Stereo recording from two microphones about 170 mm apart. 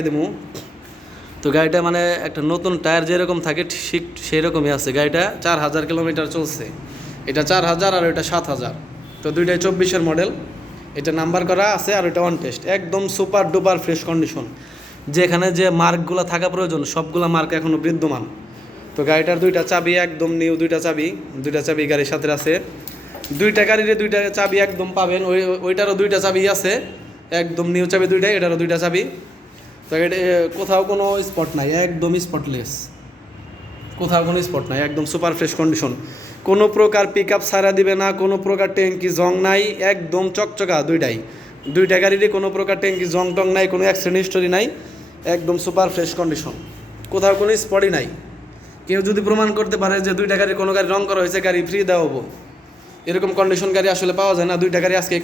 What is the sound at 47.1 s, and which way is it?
Speech, 10° left (ahead or behind).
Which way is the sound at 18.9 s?
5° left (ahead or behind).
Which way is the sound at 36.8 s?
5° left (ahead or behind).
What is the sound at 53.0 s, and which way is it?
A man's voice, centre (ahead or behind).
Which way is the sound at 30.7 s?
15° right (ahead or behind).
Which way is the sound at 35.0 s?
Centre (ahead or behind).